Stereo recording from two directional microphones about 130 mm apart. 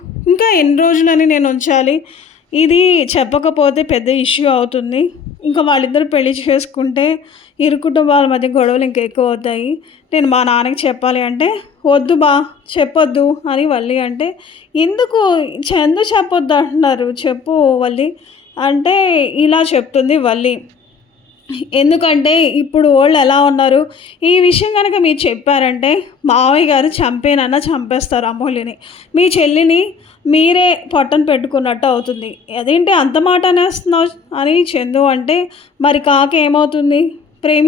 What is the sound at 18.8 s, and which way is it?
A woman's voice, 35° left (ahead or behind).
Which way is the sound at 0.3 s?
75° left (ahead or behind).